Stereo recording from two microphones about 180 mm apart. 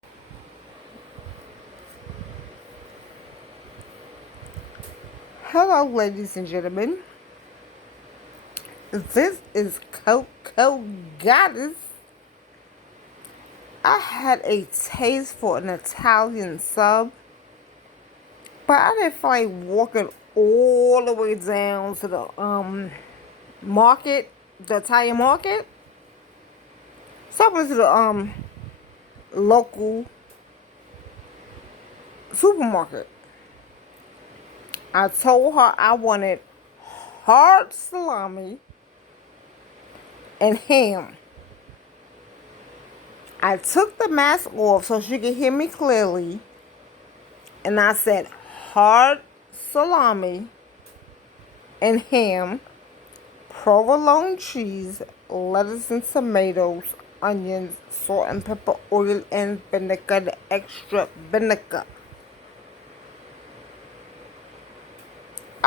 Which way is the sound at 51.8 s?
25° left (ahead or behind).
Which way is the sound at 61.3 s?
15° left (ahead or behind).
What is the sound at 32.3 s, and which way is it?
Speech, 20° left (ahead or behind).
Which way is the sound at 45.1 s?
10° left (ahead or behind).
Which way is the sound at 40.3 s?
25° left (ahead or behind).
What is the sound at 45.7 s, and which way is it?
Speech, 20° left (ahead or behind).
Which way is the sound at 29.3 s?
25° left (ahead or behind).